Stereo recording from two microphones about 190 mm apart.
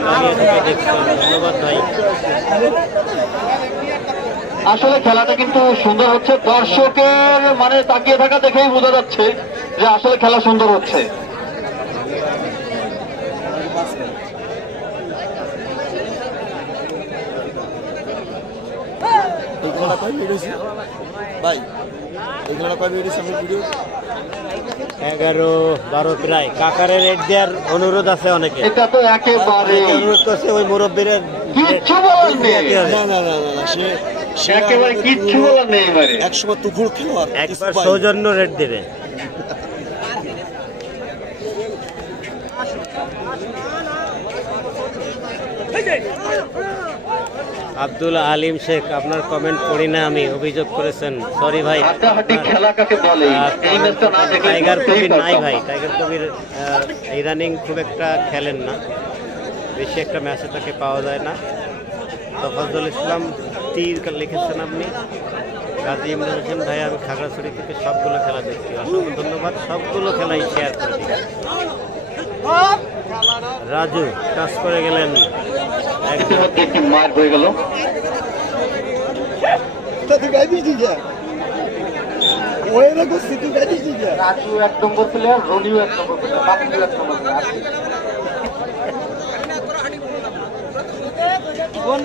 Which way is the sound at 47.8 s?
Centre (ahead or behind).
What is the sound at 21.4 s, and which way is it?
Speech, 25° right (ahead or behind).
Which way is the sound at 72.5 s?
10° right (ahead or behind).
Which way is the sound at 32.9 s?
30° right (ahead or behind).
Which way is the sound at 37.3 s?
10° right (ahead or behind).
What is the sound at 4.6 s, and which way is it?
Speech, 25° left (ahead or behind).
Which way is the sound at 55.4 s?
10° right (ahead or behind).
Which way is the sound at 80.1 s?
40° right (ahead or behind).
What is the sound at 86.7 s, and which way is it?
Speech, 65° right (ahead or behind).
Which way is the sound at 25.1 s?
25° left (ahead or behind).